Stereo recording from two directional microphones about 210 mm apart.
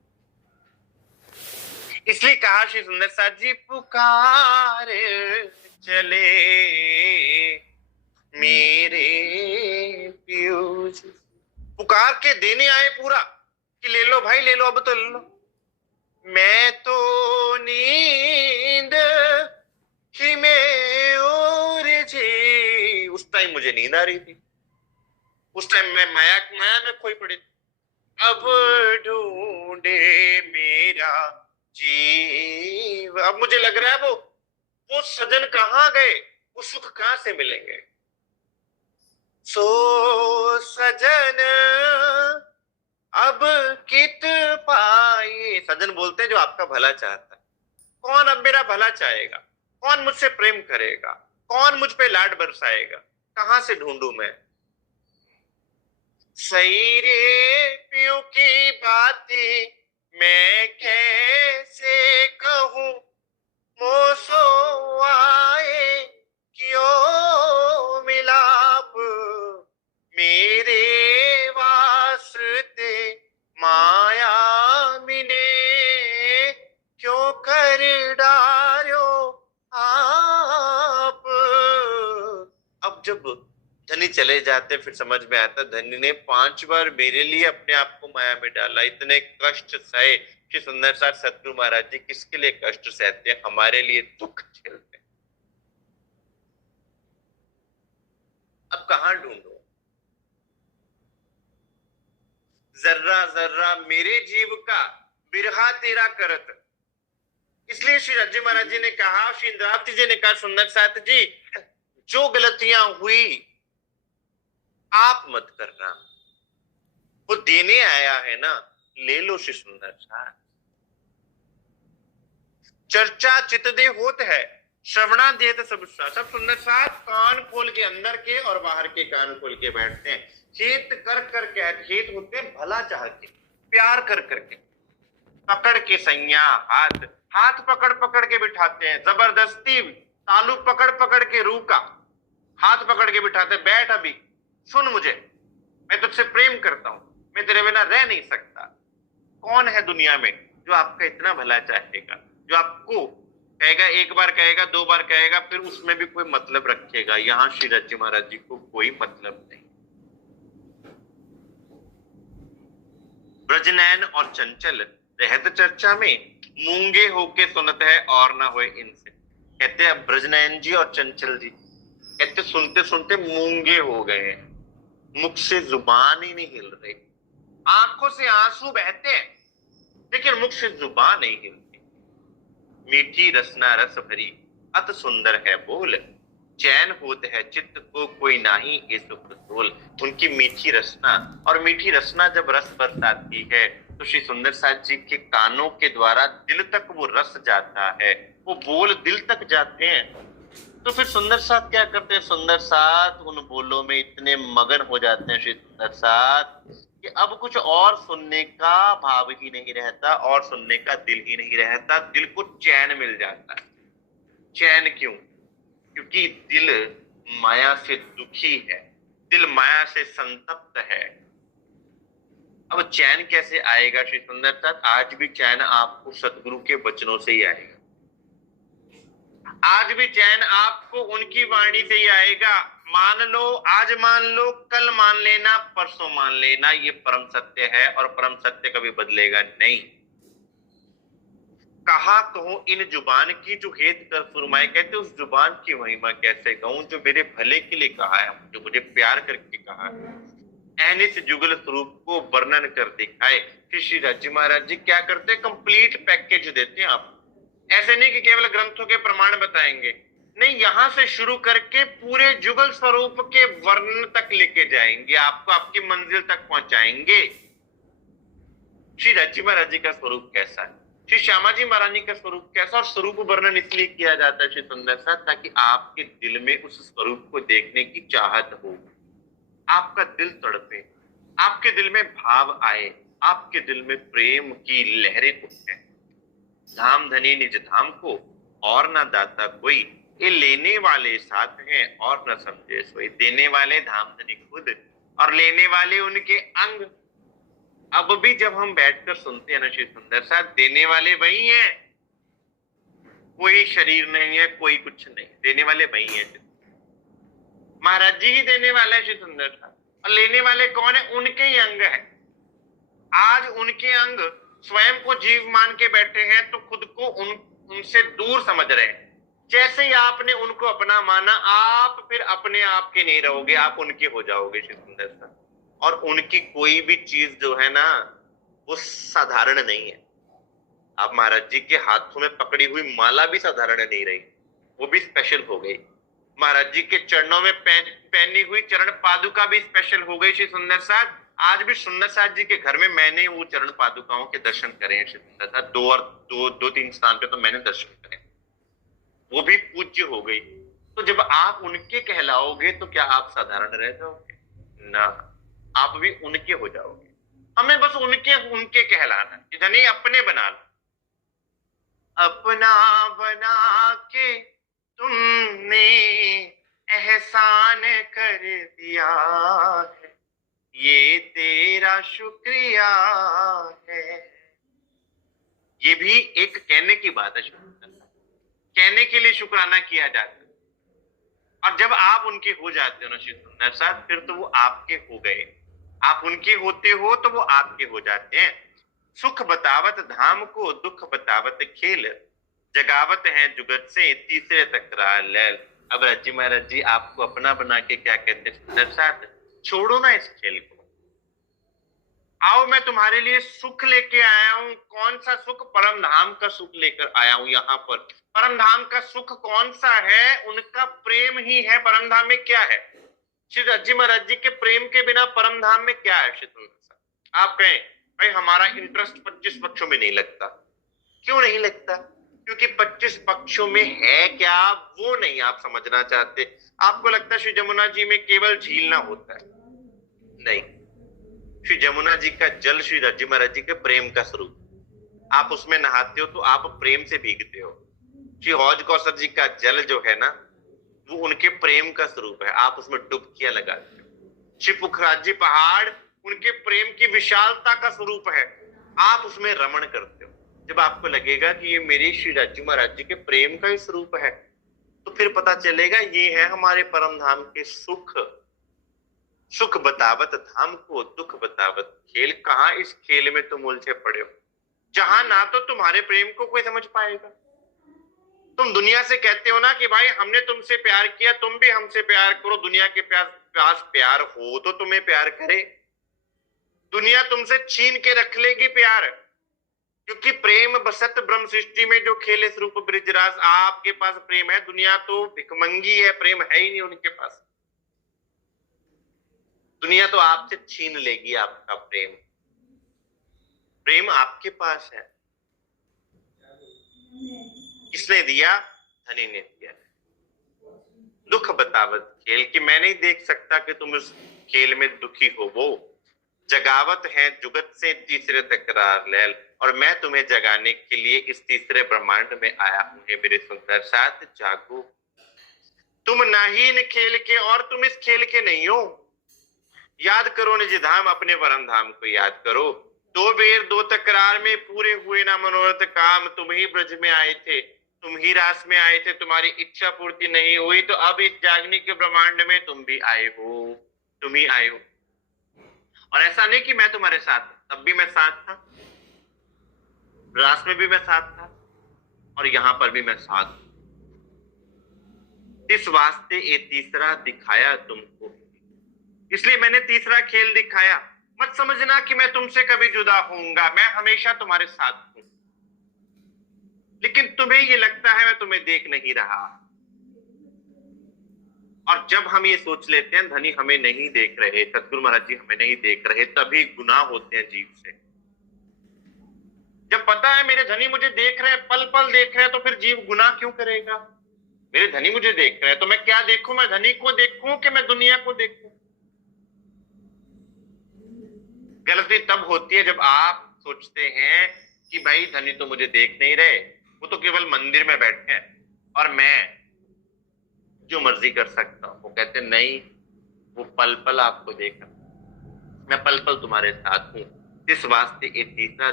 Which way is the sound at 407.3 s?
55° left (ahead or behind).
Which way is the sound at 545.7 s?
55° left (ahead or behind).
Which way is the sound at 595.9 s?
60° left (ahead or behind).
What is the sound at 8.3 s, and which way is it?
Mantra, 55° left (ahead or behind).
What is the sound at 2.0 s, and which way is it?
A man's voice, 55° left (ahead or behind).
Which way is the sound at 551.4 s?
55° left (ahead or behind).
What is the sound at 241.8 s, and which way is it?
A man's voice, 55° left (ahead or behind).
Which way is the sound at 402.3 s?
55° left (ahead or behind).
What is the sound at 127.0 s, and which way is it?
A man's voice, 30° left (ahead or behind).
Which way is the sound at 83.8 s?
55° left (ahead or behind).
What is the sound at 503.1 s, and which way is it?
A man's voice, 55° left (ahead or behind).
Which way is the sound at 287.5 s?
60° left (ahead or behind).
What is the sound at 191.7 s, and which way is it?
A man's voice, 60° left (ahead or behind).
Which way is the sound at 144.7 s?
60° left (ahead or behind).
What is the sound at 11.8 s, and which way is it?
A man's voice, 55° left (ahead or behind).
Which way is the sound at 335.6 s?
55° left (ahead or behind).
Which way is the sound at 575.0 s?
55° left (ahead or behind).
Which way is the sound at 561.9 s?
55° left (ahead or behind).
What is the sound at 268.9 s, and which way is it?
A man's voice, 55° left (ahead or behind).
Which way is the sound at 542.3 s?
55° left (ahead or behind).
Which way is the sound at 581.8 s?
60° left (ahead or behind).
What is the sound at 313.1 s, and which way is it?
A man's voice, 55° left (ahead or behind).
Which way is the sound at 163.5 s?
55° left (ahead or behind).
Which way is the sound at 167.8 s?
55° left (ahead or behind).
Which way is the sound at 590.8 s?
55° left (ahead or behind).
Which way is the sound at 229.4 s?
55° left (ahead or behind).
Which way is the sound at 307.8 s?
55° left (ahead or behind).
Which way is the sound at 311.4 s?
55° left (ahead or behind).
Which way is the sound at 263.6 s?
60° left (ahead or behind).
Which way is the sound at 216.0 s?
55° left (ahead or behind).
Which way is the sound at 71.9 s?
55° left (ahead or behind).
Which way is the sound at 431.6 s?
55° left (ahead or behind).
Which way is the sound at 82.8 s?
55° left (ahead or behind).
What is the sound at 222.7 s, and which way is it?
A man's voice, 55° left (ahead or behind).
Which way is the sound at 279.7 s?
60° left (ahead or behind).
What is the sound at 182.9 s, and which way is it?
A man's voice, 60° left (ahead or behind).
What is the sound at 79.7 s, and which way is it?
Music, 55° left (ahead or behind).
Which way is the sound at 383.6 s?
55° left (ahead or behind).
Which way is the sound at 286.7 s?
60° left (ahead or behind).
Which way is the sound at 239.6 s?
55° left (ahead or behind).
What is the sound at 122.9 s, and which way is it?
A man's voice, 55° left (ahead or behind).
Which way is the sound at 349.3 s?
55° left (ahead or behind).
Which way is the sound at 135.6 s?
55° left (ahead or behind).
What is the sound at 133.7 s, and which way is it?
A man's voice, 40° left (ahead or behind).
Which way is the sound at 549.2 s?
55° left (ahead or behind).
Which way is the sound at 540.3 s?
60° left (ahead or behind).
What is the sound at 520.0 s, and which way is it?
A man's voice, 55° left (ahead or behind).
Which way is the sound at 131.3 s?
5° left (ahead or behind).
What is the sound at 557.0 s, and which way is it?
A man's voice, 55° left (ahead or behind).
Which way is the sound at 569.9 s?
55° left (ahead or behind).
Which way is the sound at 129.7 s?
50° left (ahead or behind).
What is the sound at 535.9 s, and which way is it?
A man's voice, 60° left (ahead or behind).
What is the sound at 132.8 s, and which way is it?
A man's voice, 15° left (ahead or behind).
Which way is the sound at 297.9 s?
55° left (ahead or behind).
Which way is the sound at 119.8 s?
55° left (ahead or behind).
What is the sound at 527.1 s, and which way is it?
A man's voice, 55° left (ahead or behind).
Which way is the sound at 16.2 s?
55° left (ahead or behind).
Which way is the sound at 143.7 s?
60° left (ahead or behind).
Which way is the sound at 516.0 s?
60° left (ahead or behind).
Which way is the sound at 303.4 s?
55° left (ahead or behind).